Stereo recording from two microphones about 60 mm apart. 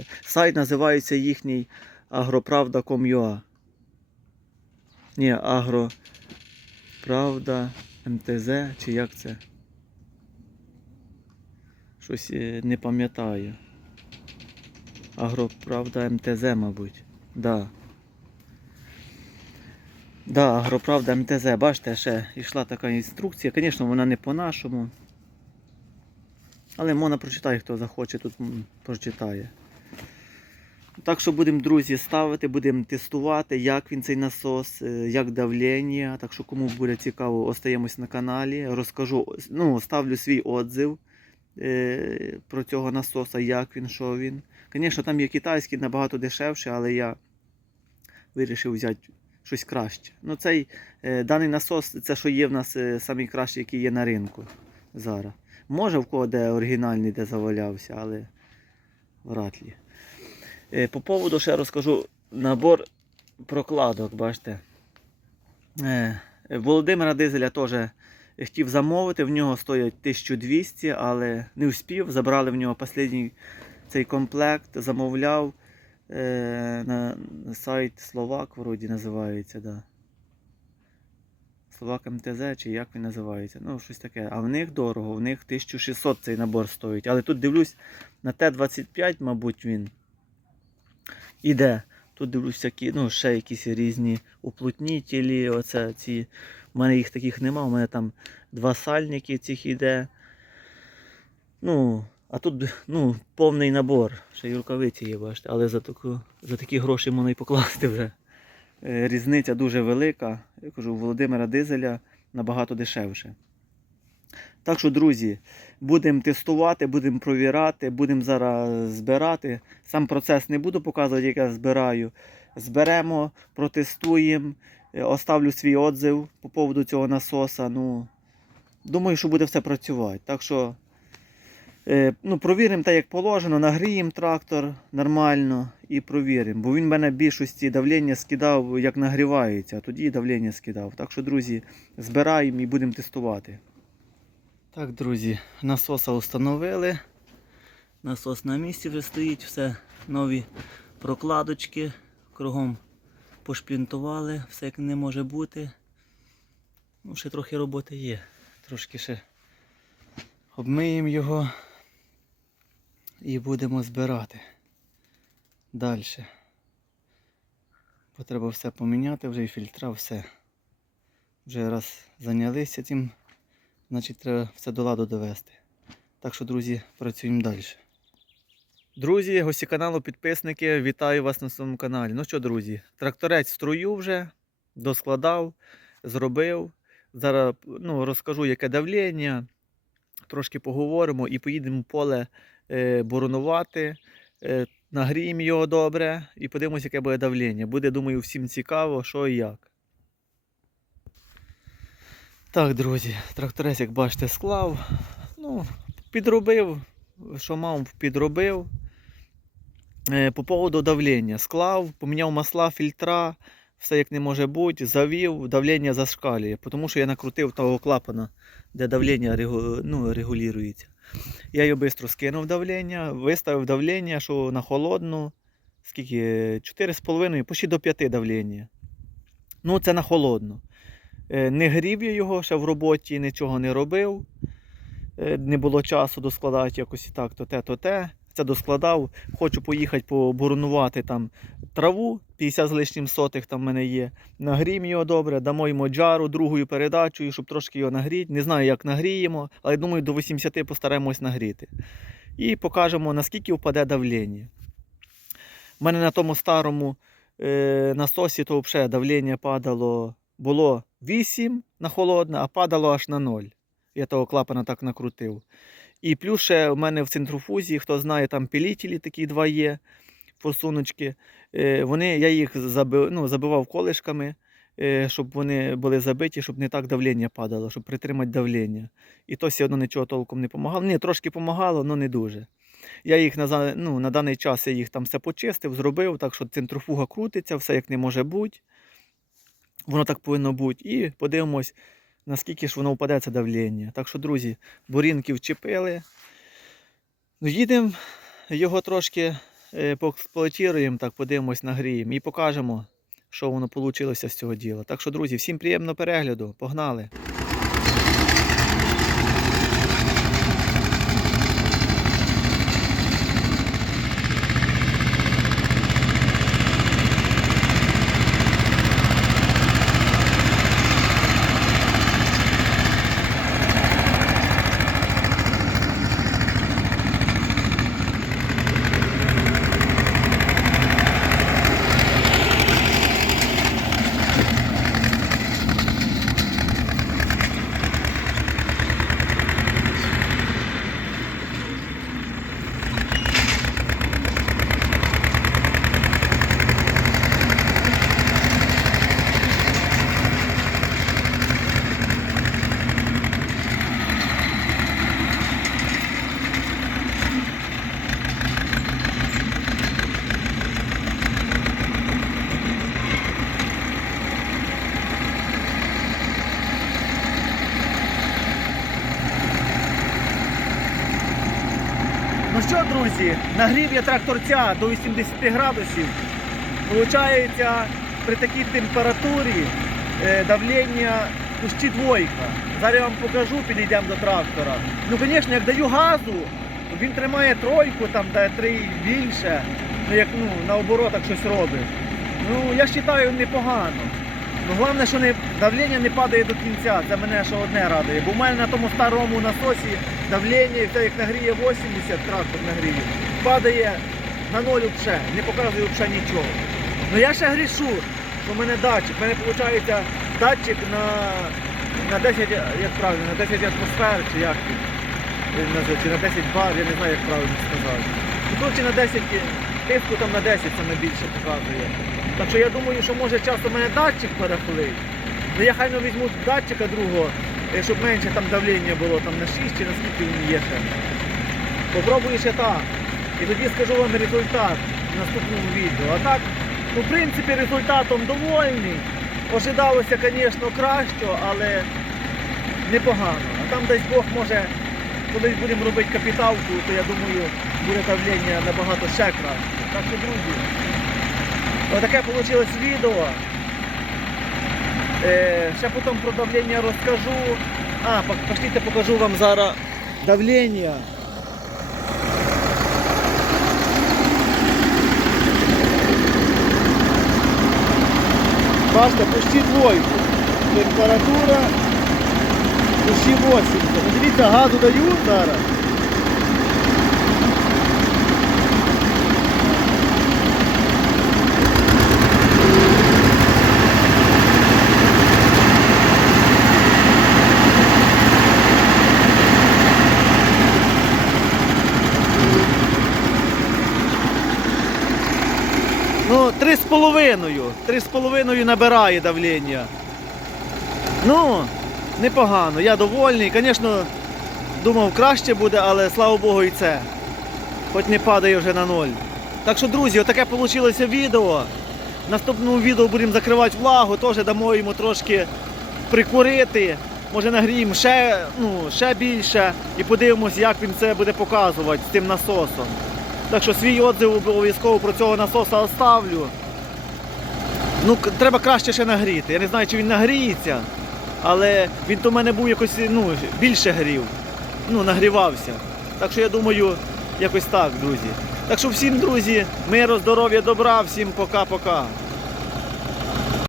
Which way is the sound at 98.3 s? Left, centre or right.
Right.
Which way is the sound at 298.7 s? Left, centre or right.
Centre.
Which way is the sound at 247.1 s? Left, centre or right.
Right.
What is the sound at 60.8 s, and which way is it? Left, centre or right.
Speech, right.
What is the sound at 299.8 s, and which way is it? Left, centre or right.
Speech, centre.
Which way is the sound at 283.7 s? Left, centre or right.
Right.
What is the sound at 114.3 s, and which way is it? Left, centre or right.
Speech, right.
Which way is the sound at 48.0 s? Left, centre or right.
Right.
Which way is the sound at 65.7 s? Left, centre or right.
Right.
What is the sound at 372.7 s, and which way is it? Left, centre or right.
Vehicle, right.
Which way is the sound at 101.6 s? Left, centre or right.
Right.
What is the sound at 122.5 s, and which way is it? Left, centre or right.
Speech, right.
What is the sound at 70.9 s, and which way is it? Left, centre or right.
Speech, right.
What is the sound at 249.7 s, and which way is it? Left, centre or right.
Speech, right.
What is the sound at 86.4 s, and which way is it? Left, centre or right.
Speech, right.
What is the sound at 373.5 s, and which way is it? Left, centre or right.
Speech, right.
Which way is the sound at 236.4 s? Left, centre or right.
Right.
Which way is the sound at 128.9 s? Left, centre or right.
Right.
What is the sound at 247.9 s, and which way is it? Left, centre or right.
Speech, right.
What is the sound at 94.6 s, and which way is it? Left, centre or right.
Speech, right.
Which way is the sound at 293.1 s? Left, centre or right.
Right.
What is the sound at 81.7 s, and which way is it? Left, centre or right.
Speech, right.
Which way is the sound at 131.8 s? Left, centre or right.
Right.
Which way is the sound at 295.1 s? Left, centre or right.
Centre.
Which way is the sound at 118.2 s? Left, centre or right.
Right.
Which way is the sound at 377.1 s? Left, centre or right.
Right.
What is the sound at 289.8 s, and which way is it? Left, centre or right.
Speech, right.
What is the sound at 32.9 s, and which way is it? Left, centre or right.
Speech, right.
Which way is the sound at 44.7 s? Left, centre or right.
Right.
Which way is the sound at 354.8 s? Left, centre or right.
Right.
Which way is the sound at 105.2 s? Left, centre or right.
Centre.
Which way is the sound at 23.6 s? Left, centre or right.
Right.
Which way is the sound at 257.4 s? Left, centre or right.
Right.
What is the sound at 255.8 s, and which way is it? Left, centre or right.
Speech, right.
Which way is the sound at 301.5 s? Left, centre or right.
Centre.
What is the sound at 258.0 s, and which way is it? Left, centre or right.
Speech, right.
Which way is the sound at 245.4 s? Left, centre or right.
Right.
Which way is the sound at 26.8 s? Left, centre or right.
Right.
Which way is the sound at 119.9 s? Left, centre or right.
Right.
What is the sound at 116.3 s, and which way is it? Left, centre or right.
Speech, right.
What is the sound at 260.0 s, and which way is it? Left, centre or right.
Speech, right.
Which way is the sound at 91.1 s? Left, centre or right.
Right.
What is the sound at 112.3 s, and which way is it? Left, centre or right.
Speech, centre.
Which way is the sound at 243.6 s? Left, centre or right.
Right.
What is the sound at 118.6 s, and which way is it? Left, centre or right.
Speech, right.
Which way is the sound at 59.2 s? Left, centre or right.
Right.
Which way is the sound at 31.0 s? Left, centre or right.
Right.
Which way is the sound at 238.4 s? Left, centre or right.
Right.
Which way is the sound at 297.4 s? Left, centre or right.
Centre.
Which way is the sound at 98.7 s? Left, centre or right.
Centre.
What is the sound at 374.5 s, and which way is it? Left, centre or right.
Speech, right.